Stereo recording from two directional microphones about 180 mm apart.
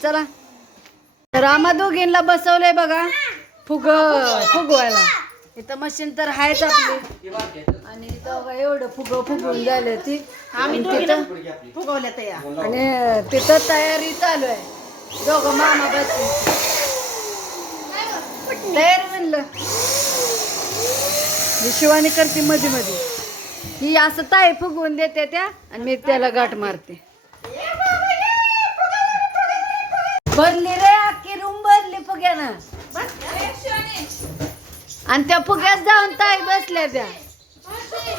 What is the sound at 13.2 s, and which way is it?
Speech, 25° left (ahead or behind).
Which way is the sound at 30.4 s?
5° right (ahead or behind).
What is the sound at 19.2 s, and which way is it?
Owl, 5° left (ahead or behind).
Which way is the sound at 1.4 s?
Centre (ahead or behind).